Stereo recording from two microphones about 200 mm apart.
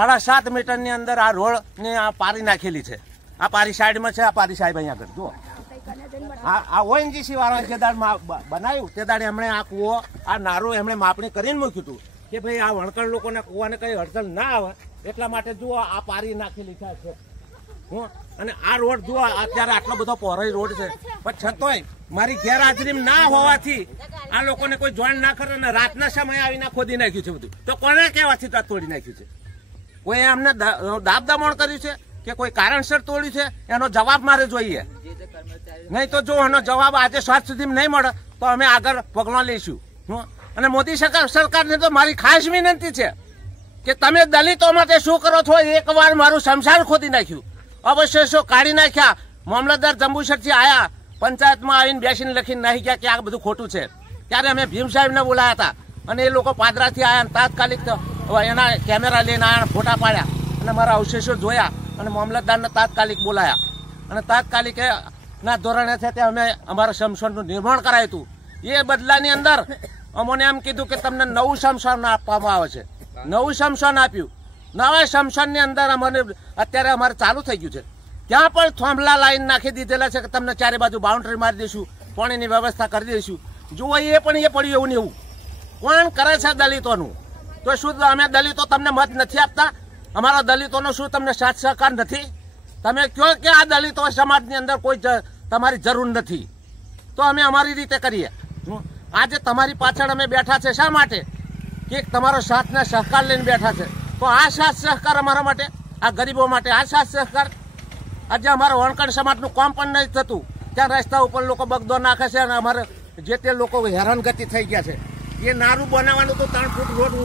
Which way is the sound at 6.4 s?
20° right (ahead or behind).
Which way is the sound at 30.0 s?
15° right (ahead or behind).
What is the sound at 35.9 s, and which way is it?
A man's voice, 5° right (ahead or behind).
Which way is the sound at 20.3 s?
5° left (ahead or behind).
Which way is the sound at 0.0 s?
5° left (ahead or behind).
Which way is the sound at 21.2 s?
15° right (ahead or behind).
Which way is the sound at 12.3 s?
40° left (ahead or behind).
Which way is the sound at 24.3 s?
45° right (ahead or behind).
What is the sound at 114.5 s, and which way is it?
Speech, 40° right (ahead or behind).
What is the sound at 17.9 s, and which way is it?
Speech, 45° left (ahead or behind).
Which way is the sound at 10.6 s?
20° left (ahead or behind).